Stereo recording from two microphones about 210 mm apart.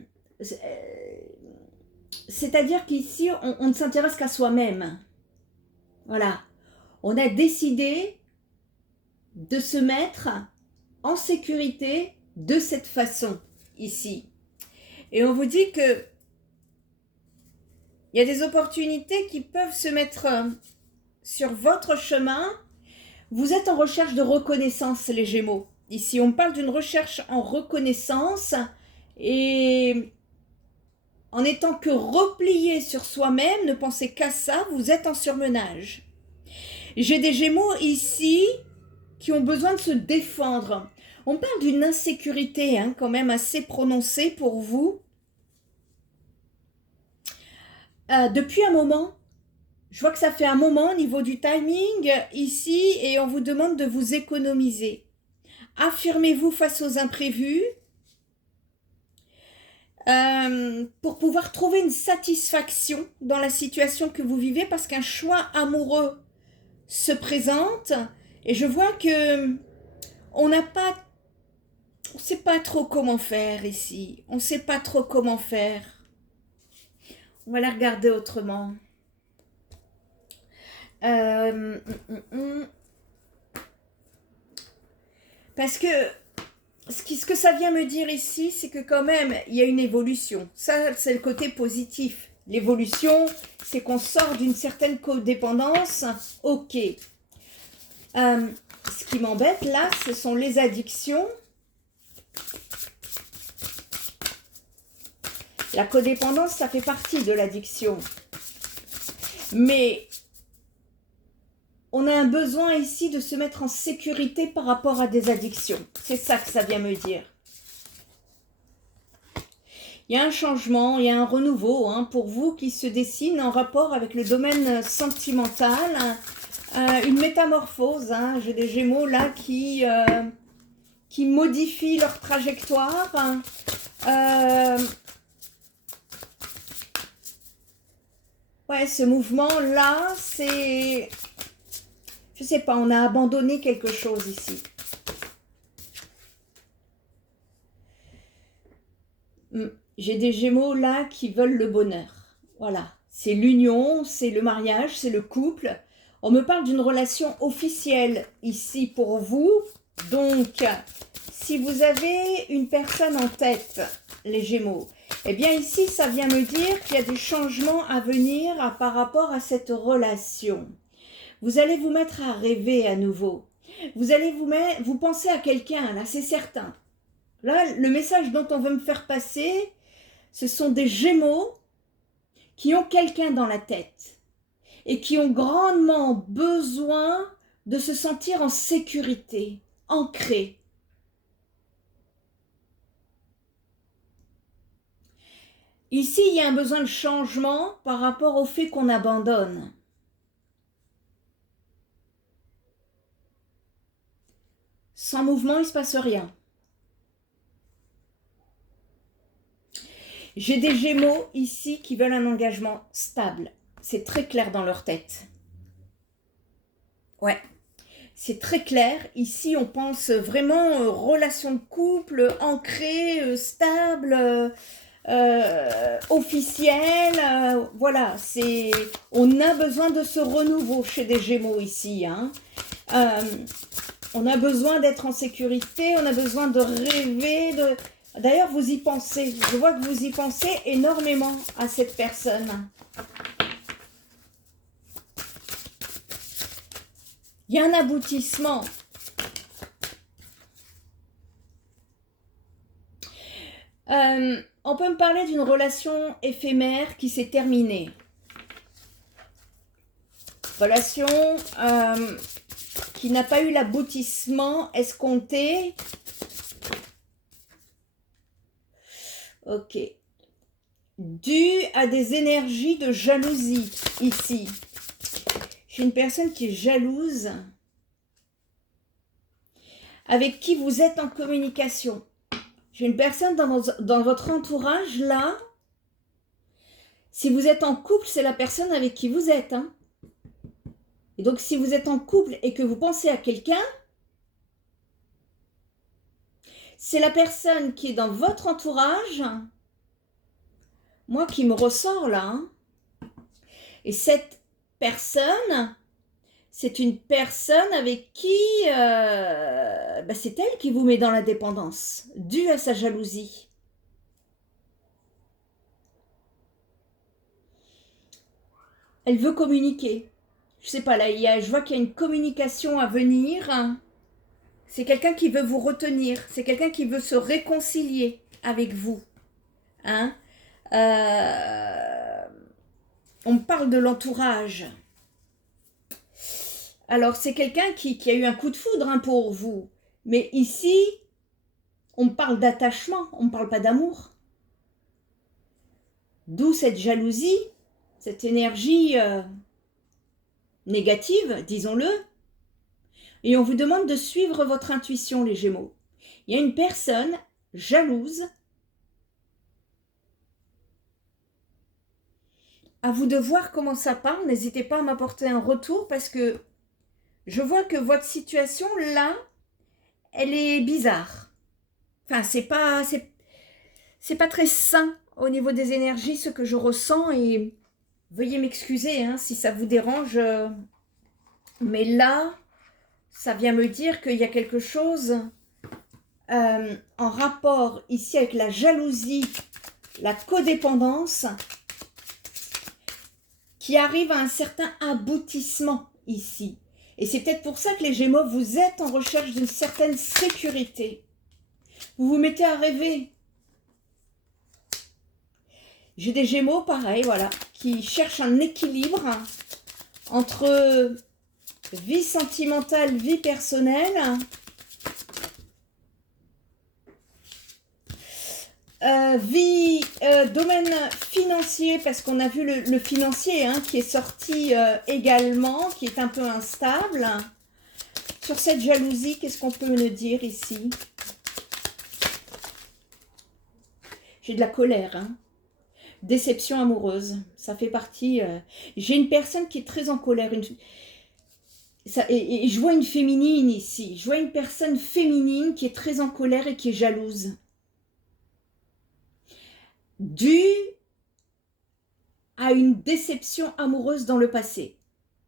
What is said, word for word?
C'est-à-dire qu'ici, on, on ne s'intéresse qu'à soi-même. Voilà. On a décidé de se mettre en sécurité de cette façon, ici. Et on vous dit que il y a des opportunités qui peuvent se mettre sur votre chemin. Vous êtes en recherche de reconnaissance, les Gémeaux. Ici, on parle d'une recherche en reconnaissance et en étant que replié sur soi-même, ne pensez qu'à ça, vous êtes en surmenage. J'ai des Gémeaux ici qui ont besoin de se défendre. On parle d'une insécurité hein, quand même assez prononcée pour vous. Euh, depuis un moment, je vois que ça fait un moment au niveau du timing ici et on vous demande de vous économiser. Affirmez-vous face aux imprévus euh, pour pouvoir trouver une satisfaction dans la situation que vous vivez parce qu'un choix amoureux se présente et je vois que on n'a pas, on ne sait pas trop comment faire ici, on ne sait pas trop comment faire. On va la regarder autrement. Euh, mm, mm, parce que ce, qui, ce que ça vient me dire ici, c'est que quand même, il y a une évolution. Ça, c'est le côté positif. L'évolution, c'est qu'on sort d'une certaine codépendance. Ok. Euh, ce qui m'embête, là, ce sont les addictions. La codépendance, ça fait partie de l'addiction. Mais on a un besoin ici de se mettre en sécurité par rapport à des addictions. C'est ça que ça vient me dire. Il y a un changement, il y a un renouveau hein, pour vous qui se dessine en rapport avec le domaine sentimental. Euh, une métamorphose. Hein. J'ai des Gémeaux là qui, euh, qui modifient leur trajectoire. Euh, ouais, ce mouvement-là, c'est... Je sais pas, on a abandonné quelque chose ici. J'ai des Gémeaux là qui veulent le bonheur. Voilà, c'est l'union, c'est le mariage, c'est le couple. On me parle d'une relation officielle ici pour vous. Donc, si vous avez une personne en tête, les Gémeaux, eh bien ici, ça vient me dire qu'il y a des changements à venir par rapport à cette relation. Vous allez vous mettre à rêver à nouveau. Vous allez vous mettre, vous pensez à quelqu'un, là, c'est certain. Là, le message dont on veut me faire passer, ce sont des Gémeaux qui ont quelqu'un dans la tête et qui ont grandement besoin de se sentir en sécurité, ancrés. Ici, il y a un besoin de changement par rapport au fait qu'on abandonne. Sans mouvement, il ne se passe rien. J'ai des Gémeaux ici qui veulent un engagement stable. C'est très clair dans leur tête. Ouais, c'est très clair. Ici, on pense vraiment euh, relation de couple, ancrée, euh, stable, euh, euh, officielle. Euh, voilà, c'est. On a besoin de ce renouveau chez des Gémeaux ici. Hein. Euh, on a besoin d'être en sécurité, on a besoin de rêver, de... D'ailleurs, vous y pensez, je vois que vous y pensez énormément à cette personne. Il y a un aboutissement. Euh, on peut me parler d'une relation éphémère qui s'est terminée. Relation euh, qui n'a pas eu l'aboutissement escompté. Ok. Dû à des énergies de jalousie ici. J'ai une personne qui est jalouse, avec qui vous êtes en communication. J'ai une personne dans votre, dans votre entourage, là. Si vous êtes en couple, c'est la personne avec qui vous êtes. Hein. Et donc, si vous êtes en couple et que vous pensez à quelqu'un, c'est la personne qui est dans votre entourage, moi qui me ressort là. Hein. Et cette personne, c'est une personne avec qui, euh, bah c'est elle qui vous met dans la dépendance, due à sa jalousie. Elle veut communiquer. Je sais pas, là, il y a, je vois qu'il y a une communication à venir. C'est quelqu'un qui veut vous retenir. C'est quelqu'un qui veut se réconcilier avec vous. Hein? Euh, on parle de l'entourage. Alors, c'est quelqu'un qui, qui a eu un coup de foudre hein, pour vous. Mais ici, on parle d'attachement, on ne parle pas d'amour. D'où cette jalousie, cette énergie euh, négative, disons-le. Et on vous demande de suivre votre intuition, les Gémeaux. Il y a une personne jalouse. À vous de voir comment ça parle. N'hésitez pas à m'apporter un retour parce que je vois que votre situation, là, elle est bizarre. Enfin, c'est pas, c'est, c'est pas très sain au niveau des énergies, ce que je ressens. Et veuillez m'excuser hein, si ça vous dérange. Mais là, ça vient me dire qu'il y a quelque chose euh, en rapport ici avec la jalousie, la codépendance, qui arrive à un certain aboutissement ici. Et c'est peut-être pour ça que les Gémeaux, vous êtes en recherche d'une certaine sécurité. Vous vous mettez à rêver. J'ai des Gémeaux, pareil, voilà, qui cherchent un équilibre entre vie sentimentale, vie personnelle. Euh, vie, euh, domaine financier, parce qu'on a vu le, le financier hein, qui est sorti euh, également, qui est un peu instable. Sur cette jalousie, qu'est-ce qu'on peut me dire ici? J'ai de la colère, hein. Déception amoureuse, ça fait partie... Euh, j'ai une personne qui est très en colère, une, ça, et, et je vois une féminine ici, je vois une personne féminine qui est très en colère et qui est jalouse. Dû à une déception amoureuse dans le passé.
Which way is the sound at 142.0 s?
30° left (ahead or behind).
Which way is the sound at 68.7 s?
75° left (ahead or behind).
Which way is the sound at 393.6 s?
30° left (ahead or behind).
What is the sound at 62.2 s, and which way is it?
Speech, 80° left.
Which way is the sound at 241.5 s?
35° left (ahead or behind).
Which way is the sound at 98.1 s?
35° left (ahead or behind).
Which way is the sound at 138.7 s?
30° left (ahead or behind).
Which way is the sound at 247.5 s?
35° left (ahead or behind).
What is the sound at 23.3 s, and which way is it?
Speech, 25° left (ahead or behind).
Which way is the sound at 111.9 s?
30° left (ahead or behind).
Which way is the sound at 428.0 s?
30° left (ahead or behind).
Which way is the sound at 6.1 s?
30° left (ahead or behind).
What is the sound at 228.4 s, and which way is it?
Hands, 15° left (ahead or behind).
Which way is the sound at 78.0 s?
40° left (ahead or behind).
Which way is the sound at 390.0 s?
30° left (ahead or behind).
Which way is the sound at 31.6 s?
30° left (ahead or behind).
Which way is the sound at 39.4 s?
35° left (ahead or behind).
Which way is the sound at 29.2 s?
35° left (ahead or behind).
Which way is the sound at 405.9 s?
30° left (ahead or behind).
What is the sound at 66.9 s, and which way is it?
A woman's voice, 75° left (ahead or behind).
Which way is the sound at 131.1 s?
30° left (ahead or behind).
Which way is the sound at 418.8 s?
35° left (ahead or behind).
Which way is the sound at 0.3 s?
25° left (ahead or behind).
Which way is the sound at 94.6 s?
35° left (ahead or behind).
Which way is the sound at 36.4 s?
80° left.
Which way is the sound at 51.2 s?
75° left (ahead or behind).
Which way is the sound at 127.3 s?
35° left (ahead or behind).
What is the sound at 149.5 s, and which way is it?
A woman's voice, 30° left (ahead or behind).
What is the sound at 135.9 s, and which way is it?
Shuffling cards, 20° left (ahead or behind).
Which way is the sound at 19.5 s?
40° left (ahead or behind).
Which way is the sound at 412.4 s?
30° left (ahead or behind).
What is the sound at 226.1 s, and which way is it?
Speech, 45° left (ahead or behind).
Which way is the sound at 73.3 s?
75° left (ahead or behind).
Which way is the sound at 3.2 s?
25° left (ahead or behind).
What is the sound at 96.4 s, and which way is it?
Speech, 35° left (ahead or behind).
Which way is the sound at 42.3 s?
90° left.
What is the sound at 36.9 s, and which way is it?
Speech, 90° left.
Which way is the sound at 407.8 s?
30° left (ahead or behind).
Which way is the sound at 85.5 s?
40° left (ahead or behind).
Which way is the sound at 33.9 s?
80° left.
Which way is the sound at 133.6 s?
20° left (ahead or behind).